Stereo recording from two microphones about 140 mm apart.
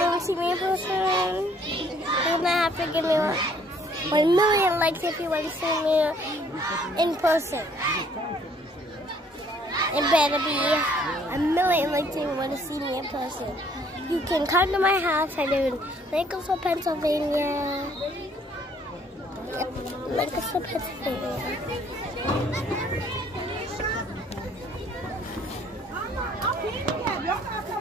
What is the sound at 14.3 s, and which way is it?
A child's voice, 25° right (ahead or behind).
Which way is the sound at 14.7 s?
10° right (ahead or behind).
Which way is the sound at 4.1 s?
35° right (ahead or behind).